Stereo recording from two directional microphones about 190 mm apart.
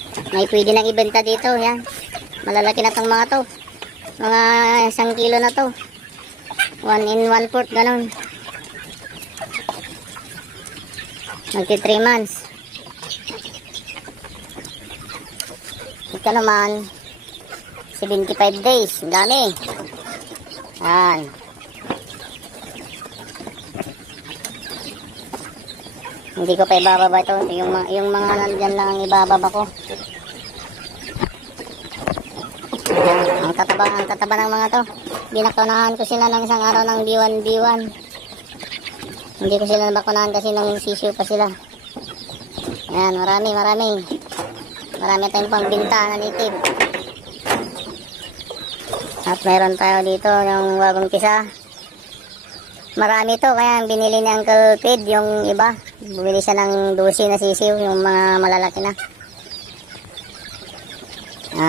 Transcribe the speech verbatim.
May pwede nang ibenta dito. Yan. Malalaki na tong mga to. Mga isang kilo na to. One in one fourth. Ganon. Magti three months. Ito naman. seventy-five days. Dami. Yan. Hindi ko pa ibababa ito. Yung, yung mga nandyan lang ang ibababa ko. Ayan, ang tataba, ang tataba ng mga to. Binakunahan ko sila ng isang araw ng B one B one. Hindi ko sila nabakunahan kasi nung sisyo pa sila. Ayan, marami, marami. Marami tayong pambinta na native. At meron tayo dito yung wagong pisa. Marami to, kaya binili ni Uncle Pid yung iba. Bumili siya ng dosi na sisiw, yung mga malalaki na.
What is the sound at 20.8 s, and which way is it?
Speech, 40° right (ahead or behind).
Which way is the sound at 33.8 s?
30° right (ahead or behind).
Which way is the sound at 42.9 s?
40° right (ahead or behind).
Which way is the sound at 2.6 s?
40° right (ahead or behind).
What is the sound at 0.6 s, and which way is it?
Speech, centre (ahead or behind).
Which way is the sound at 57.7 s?
40° right (ahead or behind).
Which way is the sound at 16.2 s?
25° right (ahead or behind).